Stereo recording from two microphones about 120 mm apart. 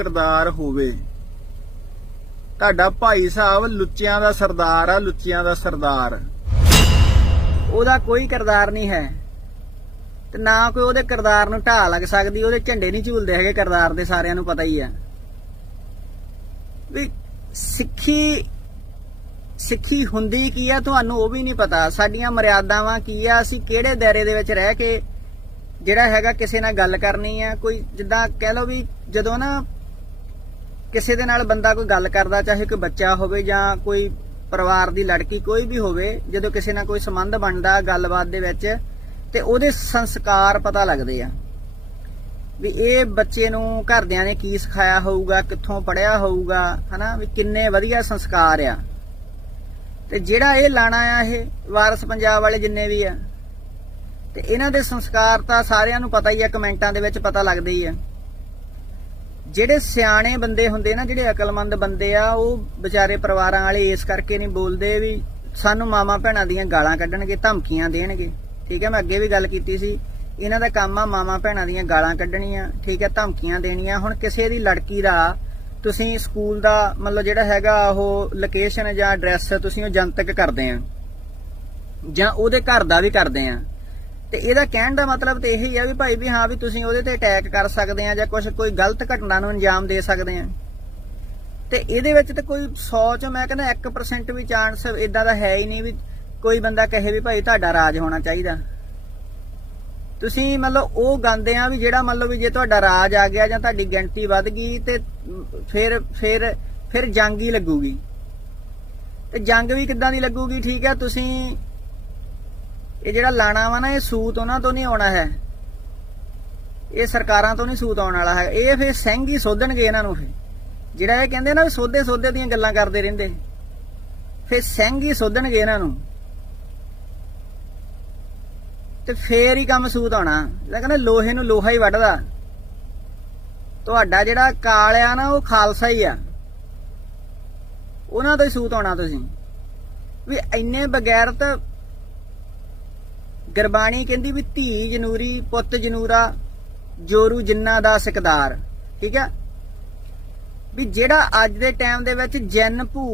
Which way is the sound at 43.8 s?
30° right (ahead or behind).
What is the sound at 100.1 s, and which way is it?
Speech, 30° right (ahead or behind).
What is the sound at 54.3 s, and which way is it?
Speech, 30° right (ahead or behind).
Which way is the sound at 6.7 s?
Centre (ahead or behind).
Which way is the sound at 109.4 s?
25° right (ahead or behind).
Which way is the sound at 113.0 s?
25° right (ahead or behind).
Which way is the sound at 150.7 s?
30° right (ahead or behind).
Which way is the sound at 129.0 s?
30° right (ahead or behind).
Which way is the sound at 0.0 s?
30° right (ahead or behind).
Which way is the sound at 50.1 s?
30° right (ahead or behind).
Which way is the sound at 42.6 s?
30° right (ahead or behind).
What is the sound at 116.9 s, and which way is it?
Speech, 30° right (ahead or behind).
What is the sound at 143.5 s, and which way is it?
Speech, 30° right (ahead or behind).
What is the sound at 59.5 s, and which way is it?
Speech, 30° right (ahead or behind).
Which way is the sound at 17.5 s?
25° right (ahead or behind).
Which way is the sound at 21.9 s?
30° right (ahead or behind).